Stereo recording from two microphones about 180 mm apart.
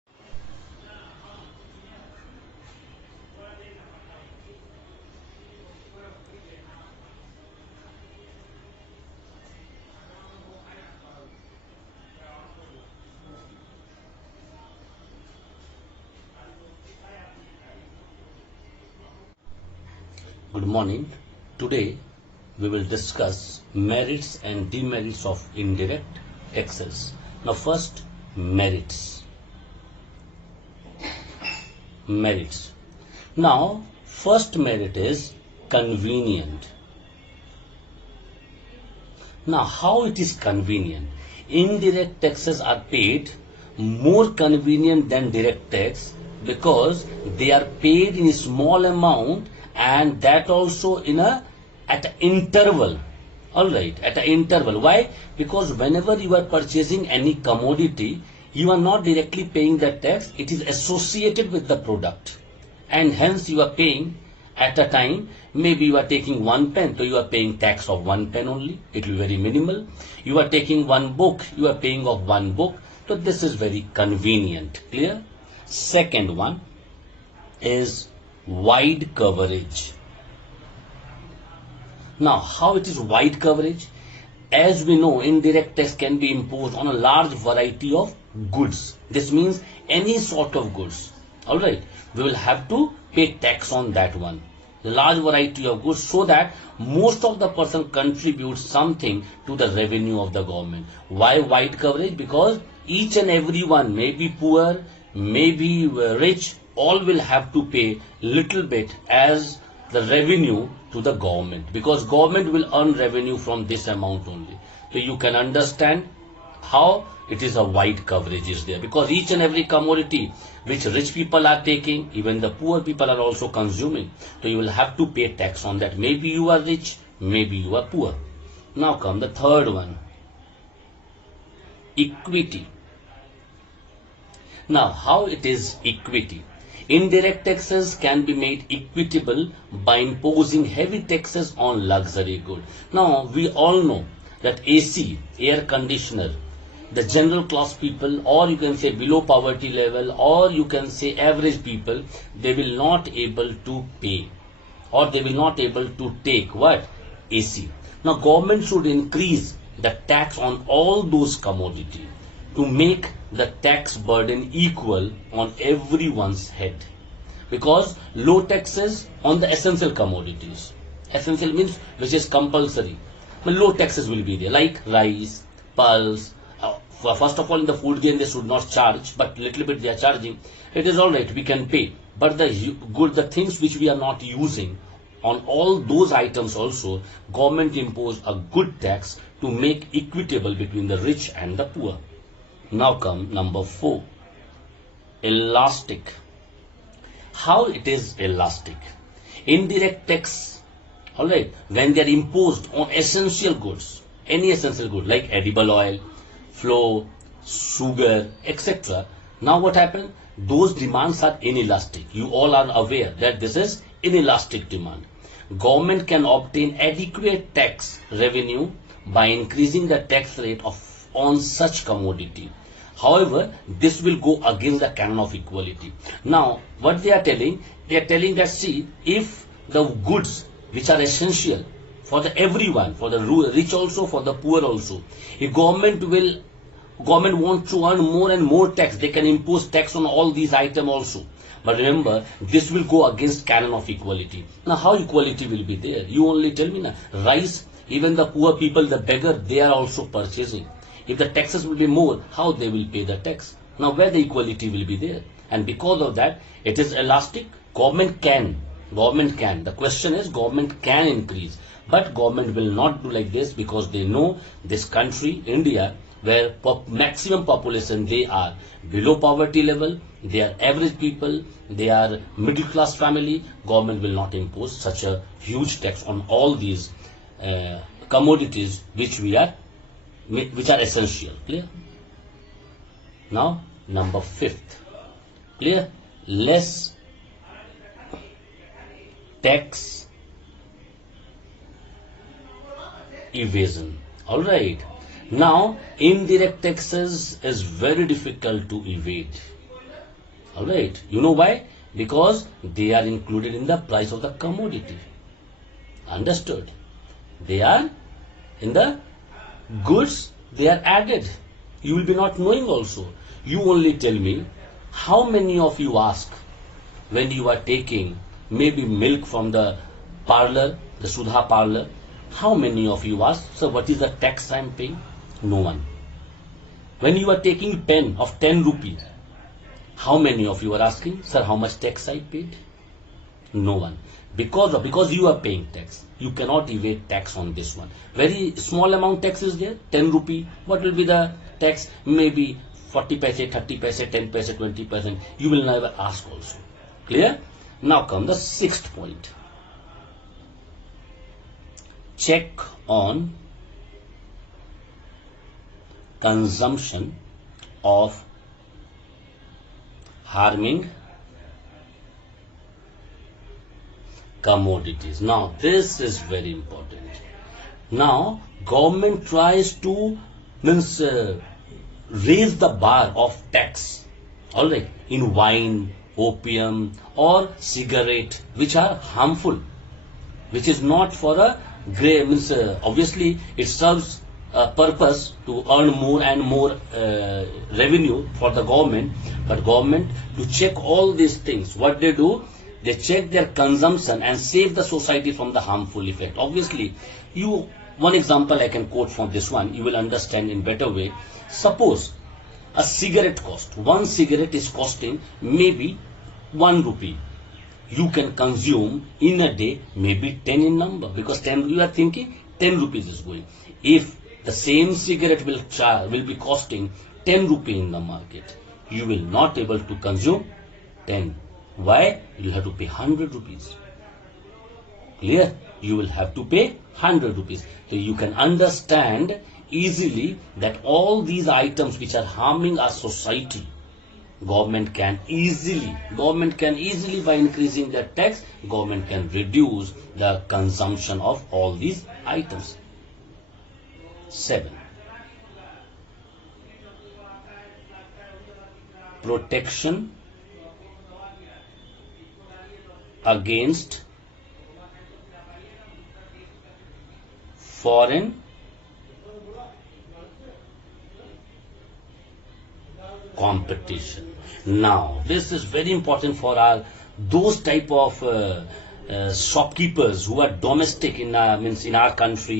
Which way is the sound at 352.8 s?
35° left (ahead or behind).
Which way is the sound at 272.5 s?
35° left (ahead or behind).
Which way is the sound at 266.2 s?
35° left (ahead or behind).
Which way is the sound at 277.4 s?
35° left (ahead or behind).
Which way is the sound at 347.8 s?
35° left (ahead or behind).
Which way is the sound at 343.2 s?
35° left (ahead or behind).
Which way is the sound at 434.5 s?
35° left (ahead or behind).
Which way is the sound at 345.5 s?
35° left (ahead or behind).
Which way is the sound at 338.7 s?
30° left (ahead or behind).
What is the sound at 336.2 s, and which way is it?
A man's voice, 30° left (ahead or behind).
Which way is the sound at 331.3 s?
35° left (ahead or behind).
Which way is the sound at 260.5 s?
35° left (ahead or behind).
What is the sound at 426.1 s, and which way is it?
A man's voice, 35° left (ahead or behind).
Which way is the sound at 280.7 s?
35° left (ahead or behind).